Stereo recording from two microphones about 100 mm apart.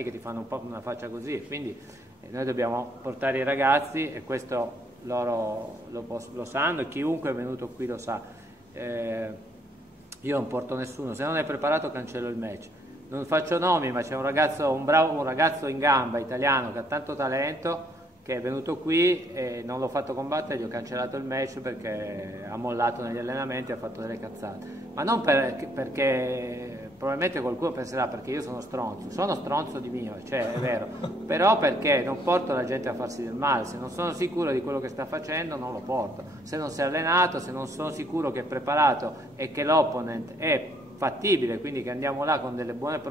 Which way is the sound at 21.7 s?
30° right (ahead or behind).